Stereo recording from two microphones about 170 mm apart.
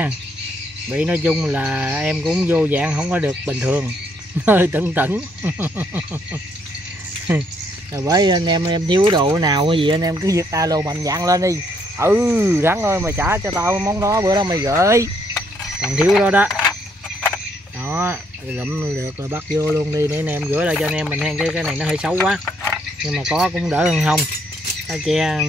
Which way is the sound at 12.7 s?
15° right (ahead or behind).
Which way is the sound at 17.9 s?
10° right (ahead or behind).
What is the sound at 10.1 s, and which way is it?
Speech, 20° right (ahead or behind).